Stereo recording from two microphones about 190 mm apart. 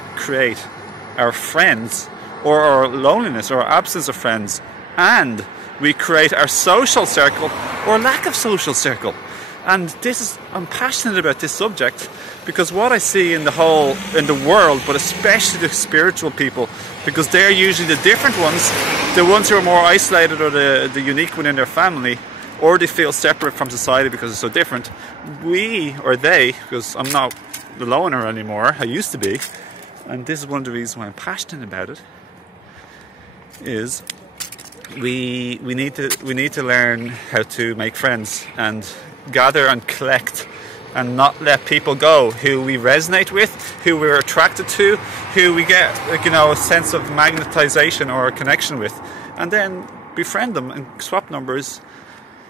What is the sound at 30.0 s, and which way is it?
Speech, 15° right (ahead or behind).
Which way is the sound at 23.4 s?
15° right (ahead or behind).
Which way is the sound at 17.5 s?
Centre (ahead or behind).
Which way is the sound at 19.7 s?
5° right (ahead or behind).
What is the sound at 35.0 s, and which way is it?
Speech, centre (ahead or behind).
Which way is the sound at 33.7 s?
Centre (ahead or behind).